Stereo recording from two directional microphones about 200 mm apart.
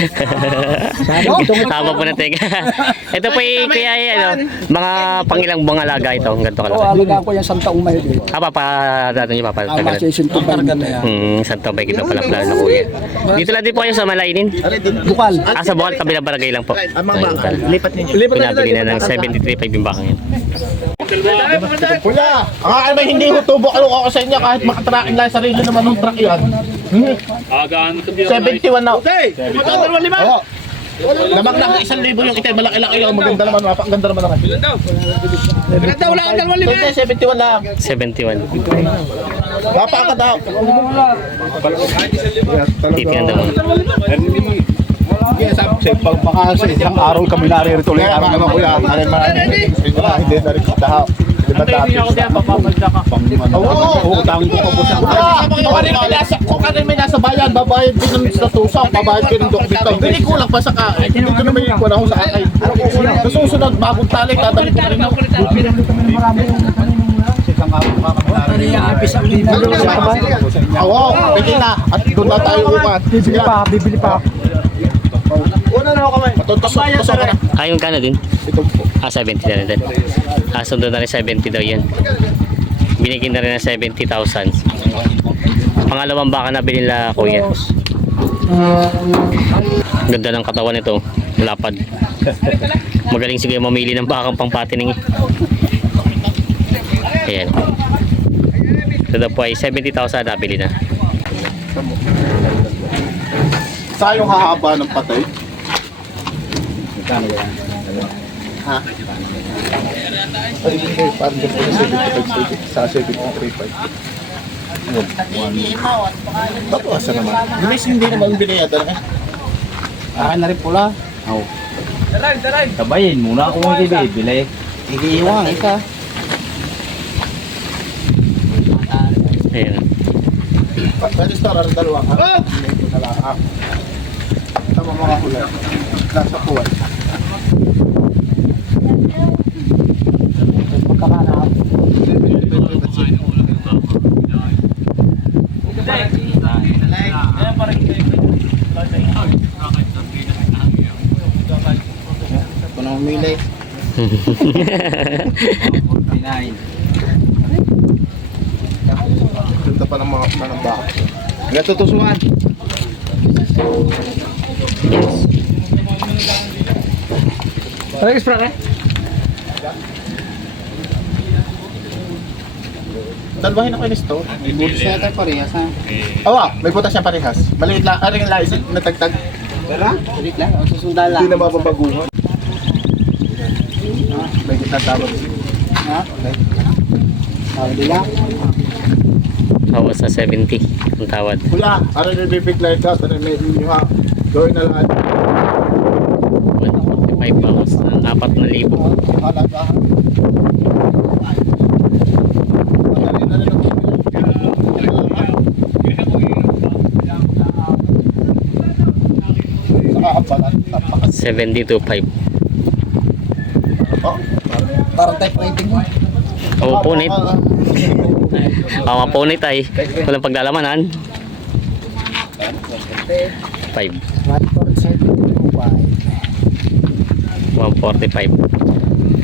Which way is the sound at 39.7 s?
40° right (ahead or behind).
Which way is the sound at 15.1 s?
Centre (ahead or behind).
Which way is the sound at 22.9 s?
10° right (ahead or behind).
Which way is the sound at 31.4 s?
55° right (ahead or behind).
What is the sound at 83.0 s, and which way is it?
Speech, centre (ahead or behind).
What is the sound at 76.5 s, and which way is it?
Speech, 25° right (ahead or behind).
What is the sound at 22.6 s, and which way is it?
Speech, 15° right (ahead or behind).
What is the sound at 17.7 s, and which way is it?
Speech, 50° left (ahead or behind).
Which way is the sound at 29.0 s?
55° right (ahead or behind).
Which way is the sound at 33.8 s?
15° right (ahead or behind).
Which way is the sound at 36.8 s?
30° right (ahead or behind).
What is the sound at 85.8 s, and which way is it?
Speech, 10° right (ahead or behind).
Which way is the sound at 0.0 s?
10° left (ahead or behind).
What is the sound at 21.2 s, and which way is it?
Speech, 55° right (ahead or behind).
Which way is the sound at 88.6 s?
5° right (ahead or behind).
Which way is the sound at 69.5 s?
20° right (ahead or behind).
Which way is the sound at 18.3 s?
20° right (ahead or behind).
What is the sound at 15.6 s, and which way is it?
Speech, 15° right (ahead or behind).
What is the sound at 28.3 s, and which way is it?
Speech, 5° right (ahead or behind).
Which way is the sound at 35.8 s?
50° right (ahead or behind).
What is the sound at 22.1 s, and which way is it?
Speech, 35° right (ahead or behind).